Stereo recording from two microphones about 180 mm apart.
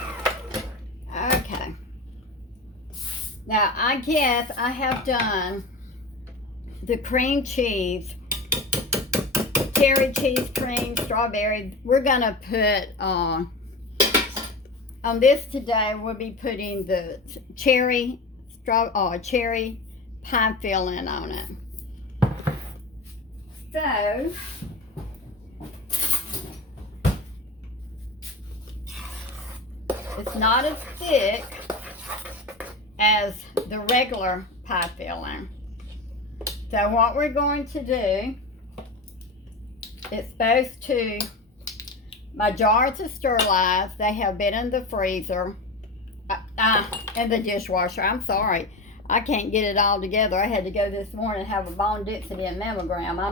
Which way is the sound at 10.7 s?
40° left (ahead or behind).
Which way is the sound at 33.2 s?
Centre (ahead or behind).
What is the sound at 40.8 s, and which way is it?
Speech, 45° left (ahead or behind).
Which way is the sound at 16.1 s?
50° left (ahead or behind).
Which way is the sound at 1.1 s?
45° left (ahead or behind).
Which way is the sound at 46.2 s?
45° left (ahead or behind).